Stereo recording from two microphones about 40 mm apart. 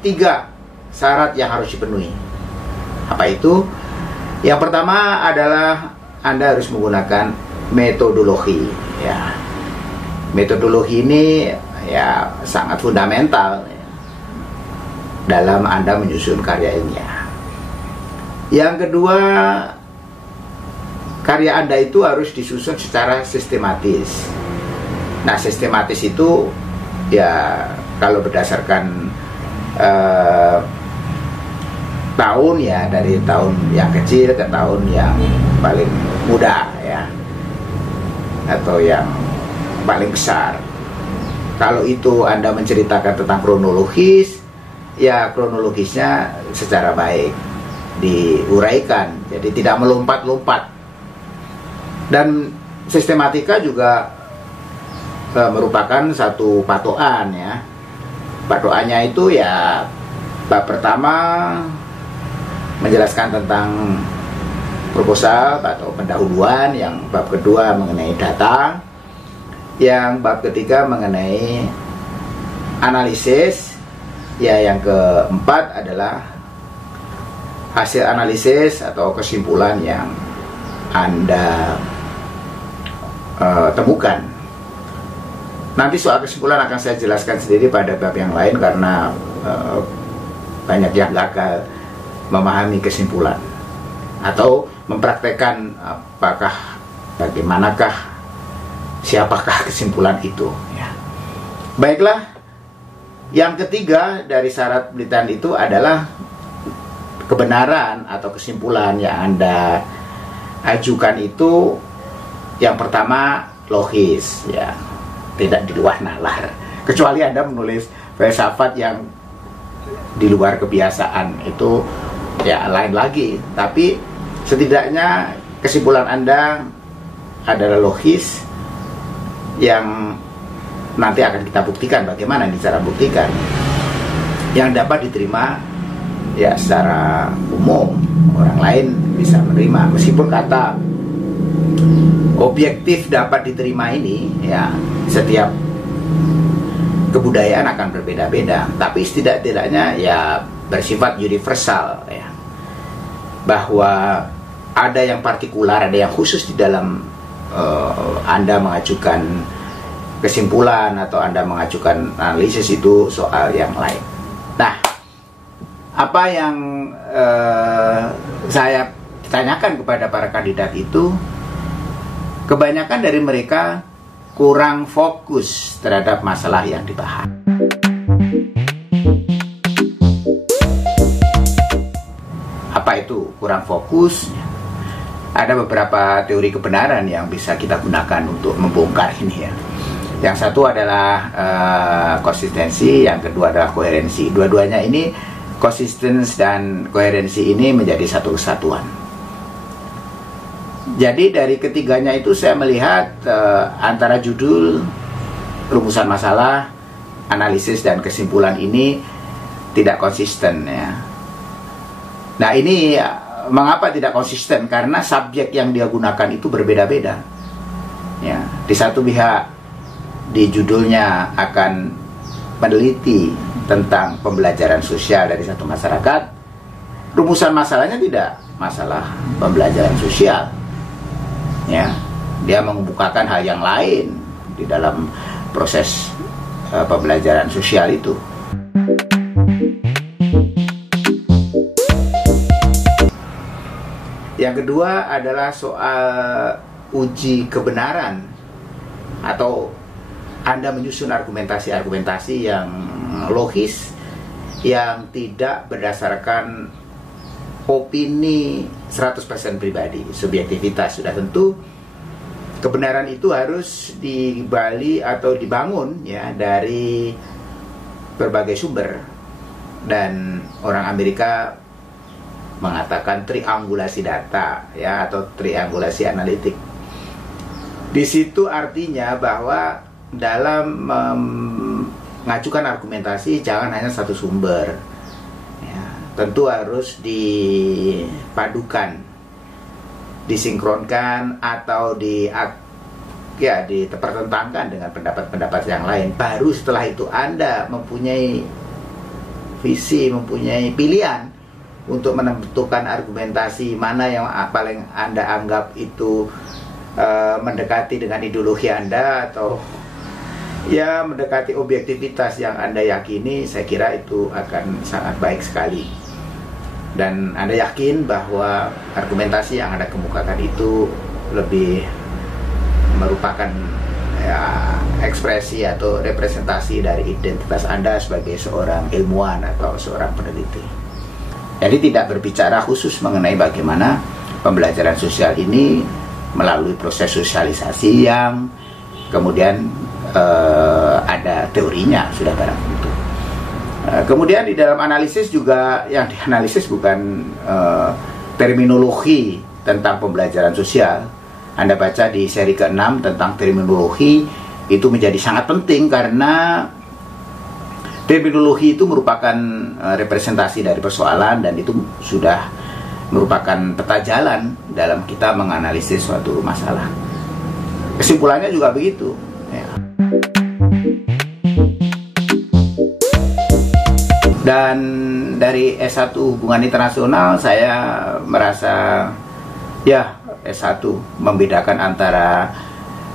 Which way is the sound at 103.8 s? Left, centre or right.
Centre.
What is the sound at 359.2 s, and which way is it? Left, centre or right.
Speech, centre.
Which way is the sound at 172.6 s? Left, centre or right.
Right.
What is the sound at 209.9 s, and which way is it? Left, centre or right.
Speech, centre.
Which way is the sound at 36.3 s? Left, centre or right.
Right.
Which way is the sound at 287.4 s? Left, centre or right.
Centre.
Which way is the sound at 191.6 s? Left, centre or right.
Centre.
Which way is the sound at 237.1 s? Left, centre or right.
Right.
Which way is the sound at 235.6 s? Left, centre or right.
Right.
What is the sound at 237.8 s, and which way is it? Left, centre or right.
A man's voice, centre.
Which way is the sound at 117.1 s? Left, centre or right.
Centre.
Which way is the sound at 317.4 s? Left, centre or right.
Right.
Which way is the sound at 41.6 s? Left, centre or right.
Right.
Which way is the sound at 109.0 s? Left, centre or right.
Centre.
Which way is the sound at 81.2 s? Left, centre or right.
Centre.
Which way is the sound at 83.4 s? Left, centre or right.
Centre.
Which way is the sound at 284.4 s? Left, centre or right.
Centre.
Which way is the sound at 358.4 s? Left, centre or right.
Right.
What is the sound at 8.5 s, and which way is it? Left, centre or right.
A man's voice, centre.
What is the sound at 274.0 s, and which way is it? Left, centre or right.
Speech, centre.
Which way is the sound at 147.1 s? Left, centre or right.
Right.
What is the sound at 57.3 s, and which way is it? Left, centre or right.
Speech, right.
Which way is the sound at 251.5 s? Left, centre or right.
Right.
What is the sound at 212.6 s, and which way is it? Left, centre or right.
Speech, centre.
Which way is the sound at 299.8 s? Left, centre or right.
Centre.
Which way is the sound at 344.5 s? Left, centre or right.
Centre.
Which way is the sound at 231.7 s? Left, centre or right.
Centre.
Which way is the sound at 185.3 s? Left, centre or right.
Centre.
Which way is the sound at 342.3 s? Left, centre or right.
Centre.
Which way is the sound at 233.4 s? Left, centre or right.
Centre.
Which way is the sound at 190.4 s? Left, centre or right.
Centre.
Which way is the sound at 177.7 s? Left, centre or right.
Centre.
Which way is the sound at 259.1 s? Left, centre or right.
Right.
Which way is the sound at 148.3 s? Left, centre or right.
Right.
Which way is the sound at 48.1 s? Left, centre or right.
Centre.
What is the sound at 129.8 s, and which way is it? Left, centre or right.
Speech, centre.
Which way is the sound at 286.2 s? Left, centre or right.
Right.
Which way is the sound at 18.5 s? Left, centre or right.
Centre.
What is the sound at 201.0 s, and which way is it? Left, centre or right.
Speech, right.